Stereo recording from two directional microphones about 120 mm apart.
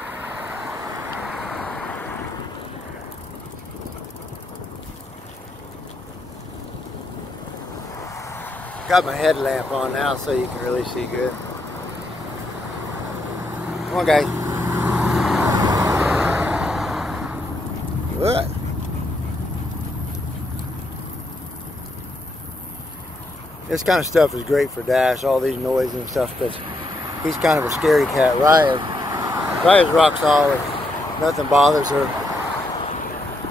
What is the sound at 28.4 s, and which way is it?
Speech, 40° right (ahead or behind).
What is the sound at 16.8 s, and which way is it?
Vehicle, centre (ahead or behind).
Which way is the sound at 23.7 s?
5° right (ahead or behind).